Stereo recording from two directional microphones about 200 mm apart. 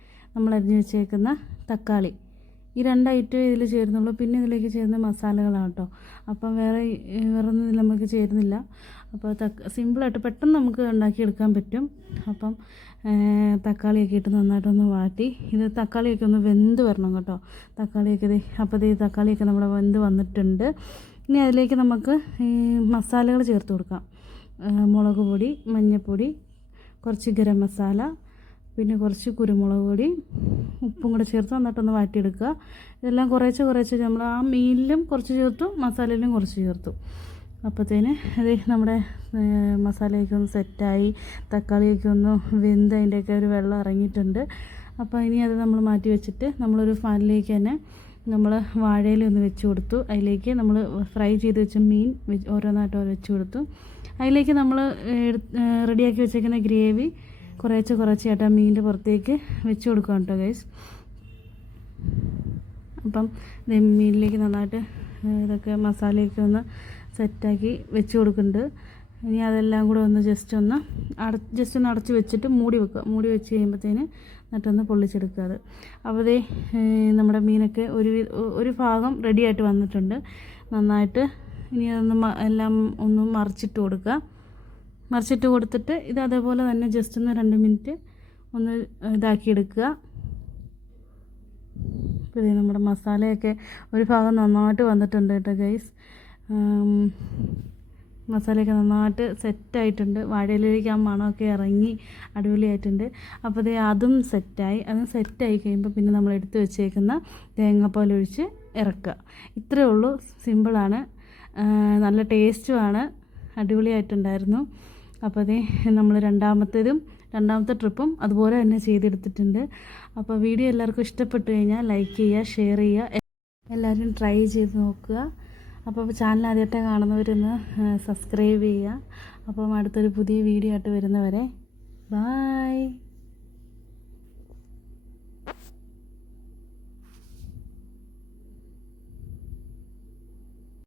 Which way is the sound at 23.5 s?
10° left (ahead or behind).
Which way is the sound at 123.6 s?
15° left (ahead or behind).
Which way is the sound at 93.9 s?
15° left (ahead or behind).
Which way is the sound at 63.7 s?
5° left (ahead or behind).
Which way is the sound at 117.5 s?
Centre (ahead or behind).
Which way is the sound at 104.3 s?
15° left (ahead or behind).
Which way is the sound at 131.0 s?
15° left (ahead or behind).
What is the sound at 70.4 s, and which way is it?
A woman's voice, centre (ahead or behind).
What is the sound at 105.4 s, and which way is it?
A woman's voice, 5° right (ahead or behind).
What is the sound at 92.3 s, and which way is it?
A woman's voice, 10° left (ahead or behind).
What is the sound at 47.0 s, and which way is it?
A woman's voice, centre (ahead or behind).